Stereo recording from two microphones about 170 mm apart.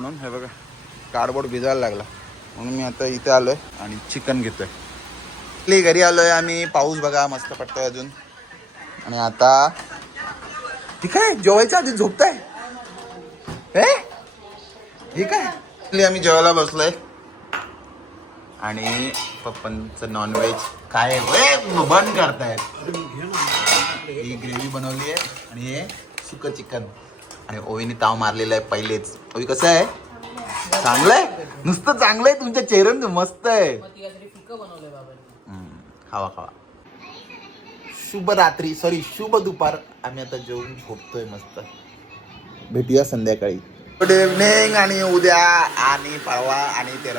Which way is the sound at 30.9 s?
Centre (ahead or behind).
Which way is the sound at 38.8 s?
15° left (ahead or behind).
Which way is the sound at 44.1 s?
15° right (ahead or behind).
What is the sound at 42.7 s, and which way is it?
Speech, 15° left (ahead or behind).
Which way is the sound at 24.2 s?
5° right (ahead or behind).